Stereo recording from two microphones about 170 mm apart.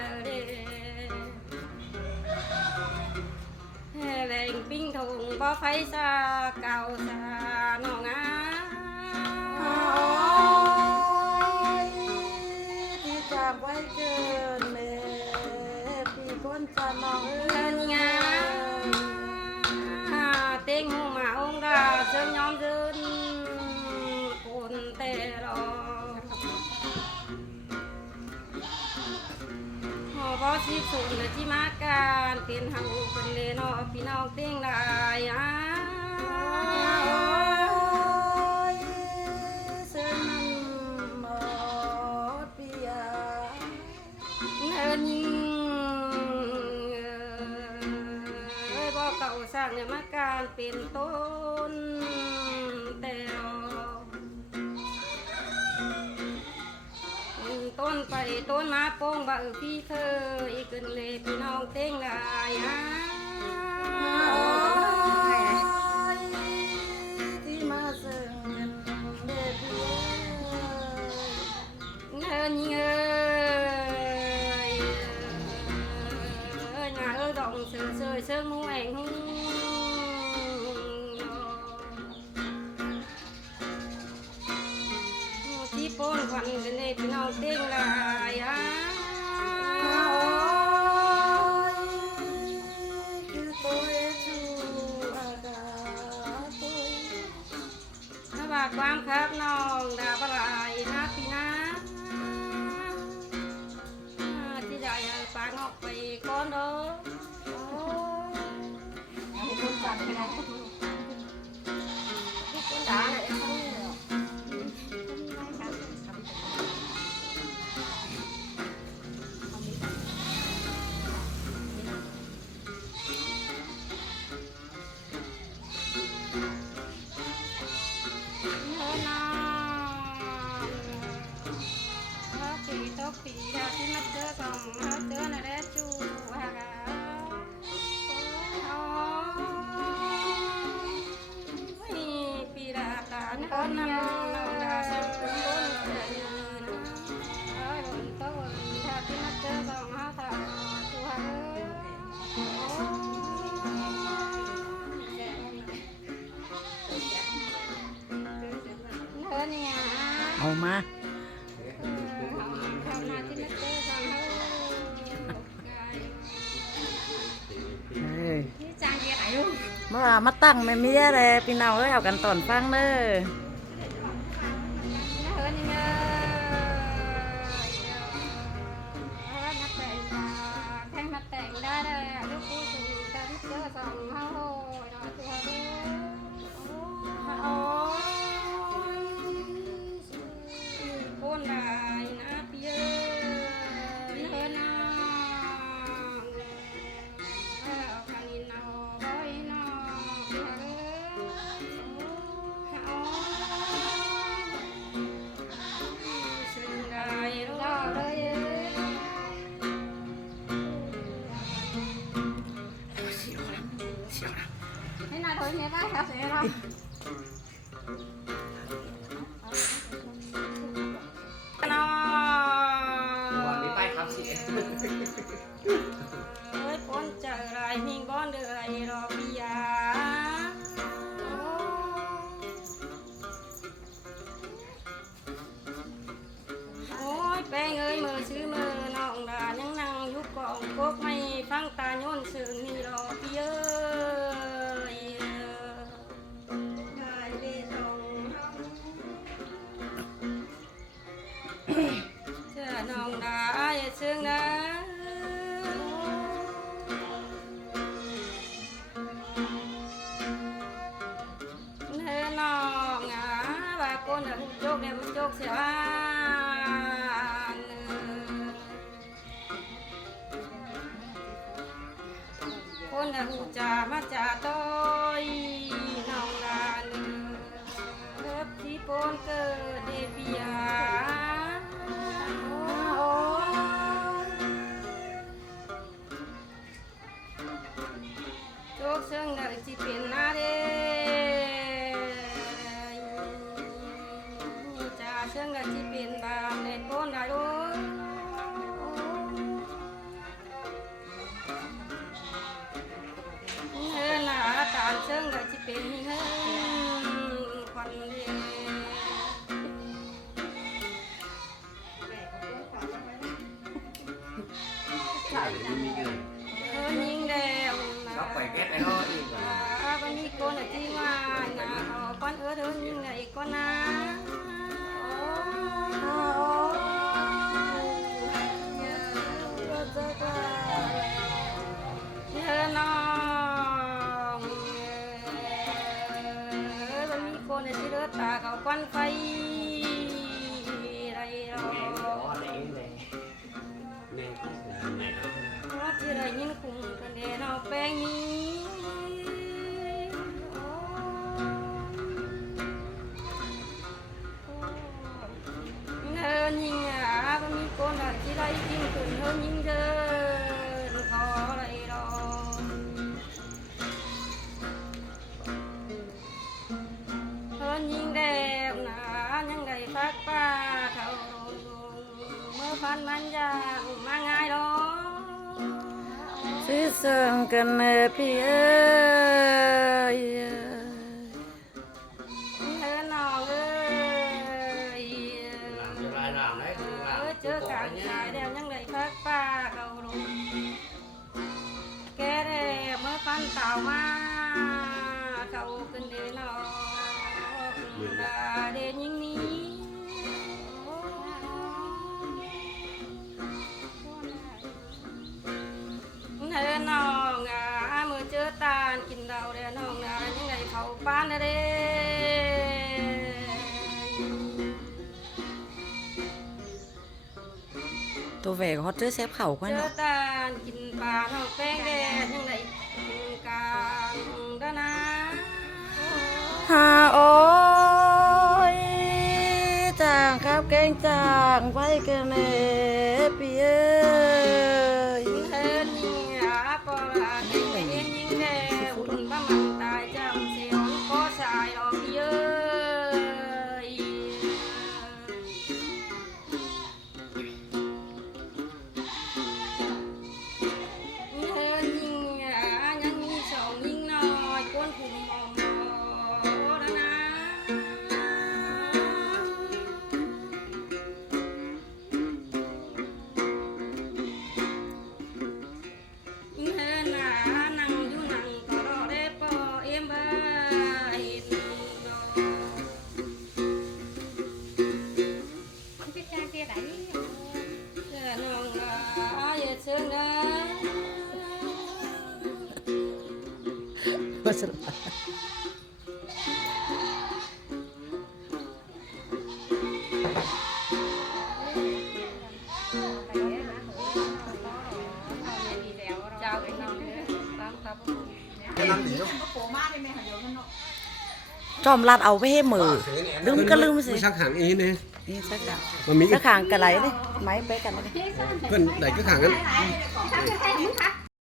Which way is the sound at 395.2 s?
5° left (ahead or behind).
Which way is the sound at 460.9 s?
60° right (ahead or behind).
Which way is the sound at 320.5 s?
5° left (ahead or behind).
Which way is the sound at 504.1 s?
70° left (ahead or behind).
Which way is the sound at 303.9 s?
Centre (ahead or behind).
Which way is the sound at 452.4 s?
50° left (ahead or behind).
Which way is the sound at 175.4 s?
10° right (ahead or behind).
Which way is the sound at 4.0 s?
5° left (ahead or behind).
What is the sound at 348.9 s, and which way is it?
Music, centre (ahead or behind).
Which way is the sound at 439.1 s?
15° right (ahead or behind).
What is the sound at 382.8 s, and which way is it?
Baby cry, 15° left (ahead or behind).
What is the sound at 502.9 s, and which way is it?
Speech, 20° right (ahead or behind).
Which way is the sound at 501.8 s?
Centre (ahead or behind).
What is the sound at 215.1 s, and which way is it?
A woman's voice, 20° left (ahead or behind).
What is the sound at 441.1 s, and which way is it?
Music, centre (ahead or behind).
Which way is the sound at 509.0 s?
65° left (ahead or behind).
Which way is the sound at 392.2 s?
10° left (ahead or behind).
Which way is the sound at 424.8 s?
Centre (ahead or behind).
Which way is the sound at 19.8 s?
Centre (ahead or behind).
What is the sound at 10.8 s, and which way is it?
Music, centre (ahead or behind).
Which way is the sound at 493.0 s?
15° right (ahead or behind).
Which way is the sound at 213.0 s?
70° left (ahead or behind).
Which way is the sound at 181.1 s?
10° right (ahead or behind).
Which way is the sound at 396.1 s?
5° left (ahead or behind).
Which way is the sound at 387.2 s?
5° left (ahead or behind).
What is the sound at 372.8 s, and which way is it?
A woman's voice, 10° left (ahead or behind).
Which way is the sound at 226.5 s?
Centre (ahead or behind).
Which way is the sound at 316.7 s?
Centre (ahead or behind).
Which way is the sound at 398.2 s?
10° left (ahead or behind).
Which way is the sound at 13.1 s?
15° right (ahead or behind).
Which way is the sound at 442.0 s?
Centre (ahead or behind).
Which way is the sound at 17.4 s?
10° left (ahead or behind).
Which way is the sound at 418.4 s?
Centre (ahead or behind).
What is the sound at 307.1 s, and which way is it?
Music, centre (ahead or behind).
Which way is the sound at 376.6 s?
10° left (ahead or behind).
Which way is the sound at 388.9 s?
10° left (ahead or behind).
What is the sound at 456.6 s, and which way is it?
Music, 65° left (ahead or behind).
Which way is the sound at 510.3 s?
10° left (ahead or behind).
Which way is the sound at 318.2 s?
20° left (ahead or behind).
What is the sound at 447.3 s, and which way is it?
Music, 25° right (ahead or behind).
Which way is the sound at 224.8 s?
Centre (ahead or behind).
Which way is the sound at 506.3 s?
10° left (ahead or behind).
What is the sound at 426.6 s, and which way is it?
Humming, 10° left (ahead or behind).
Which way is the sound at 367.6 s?
5° left (ahead or behind).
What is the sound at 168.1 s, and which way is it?
Music, 15° left (ahead or behind).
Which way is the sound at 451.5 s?
35° left (ahead or behind).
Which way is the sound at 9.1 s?
5° left (ahead or behind).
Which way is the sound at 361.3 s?
5° left (ahead or behind).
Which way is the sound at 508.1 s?
30° left (ahead or behind).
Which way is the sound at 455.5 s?
70° right (ahead or behind).